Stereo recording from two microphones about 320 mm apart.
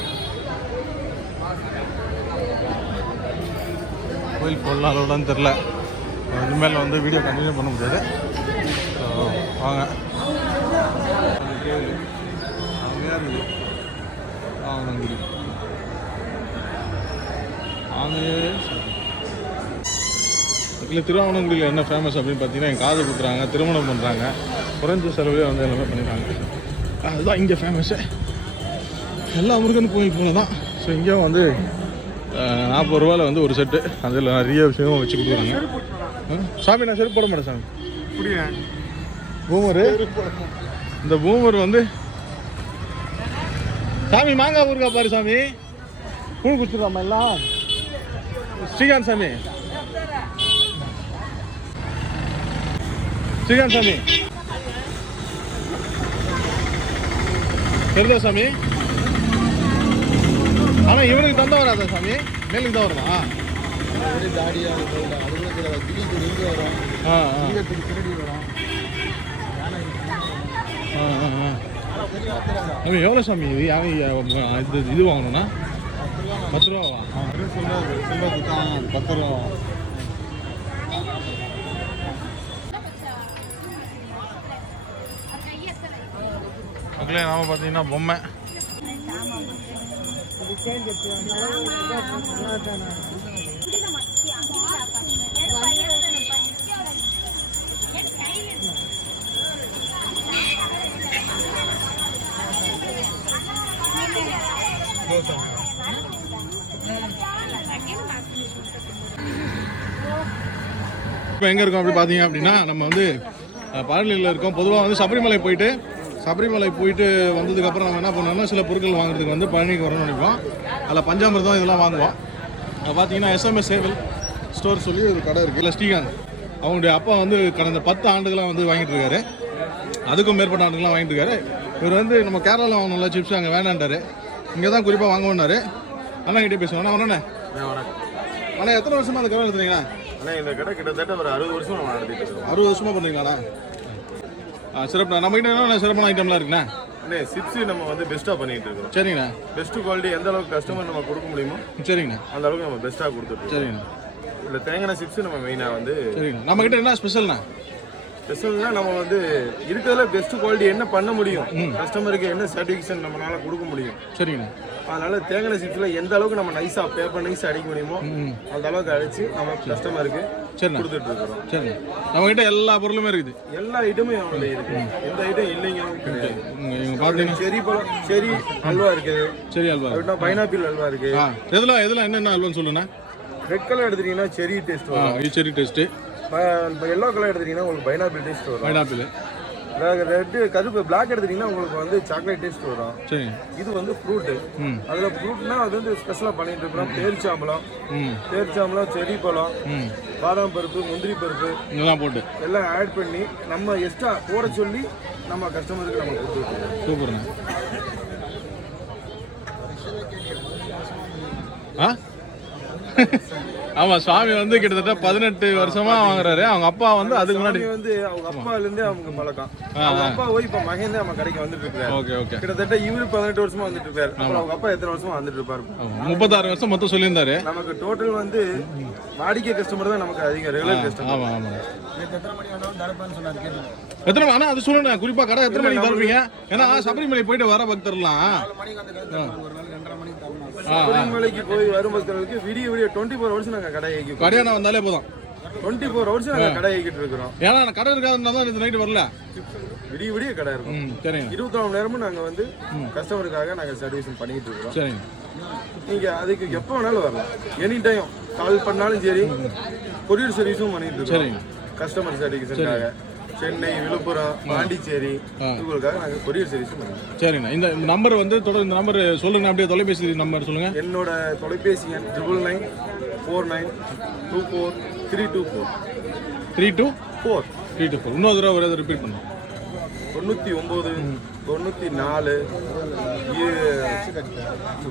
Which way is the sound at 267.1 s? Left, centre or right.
Left.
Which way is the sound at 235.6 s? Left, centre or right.
Centre.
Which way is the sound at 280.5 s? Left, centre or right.
Centre.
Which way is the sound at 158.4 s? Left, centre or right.
Centre.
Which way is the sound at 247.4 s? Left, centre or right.
Left.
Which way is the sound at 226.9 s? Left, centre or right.
Left.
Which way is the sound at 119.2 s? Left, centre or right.
Left.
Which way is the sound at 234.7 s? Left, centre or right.
Left.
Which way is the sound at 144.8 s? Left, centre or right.
Centre.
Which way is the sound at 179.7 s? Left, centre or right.
Centre.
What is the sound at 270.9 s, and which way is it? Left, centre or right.
Speech, centre.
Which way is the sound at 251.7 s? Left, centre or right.
Centre.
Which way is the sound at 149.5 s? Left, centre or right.
Centre.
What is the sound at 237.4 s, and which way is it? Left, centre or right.
A man's voice, centre.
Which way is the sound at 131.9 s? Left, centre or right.
Centre.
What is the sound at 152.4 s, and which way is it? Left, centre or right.
Speech, centre.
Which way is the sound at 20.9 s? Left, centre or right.
Left.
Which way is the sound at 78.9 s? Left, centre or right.
Centre.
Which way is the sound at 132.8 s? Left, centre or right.
Centre.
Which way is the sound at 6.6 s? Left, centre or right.
Centre.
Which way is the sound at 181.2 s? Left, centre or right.
Centre.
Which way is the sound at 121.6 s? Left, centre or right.
Centre.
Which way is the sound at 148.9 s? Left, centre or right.
Left.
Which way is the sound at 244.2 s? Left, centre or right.
Left.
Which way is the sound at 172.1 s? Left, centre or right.
Left.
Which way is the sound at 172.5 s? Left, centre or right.
Centre.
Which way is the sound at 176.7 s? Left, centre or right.
Centre.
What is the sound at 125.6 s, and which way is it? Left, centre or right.
Speech, centre.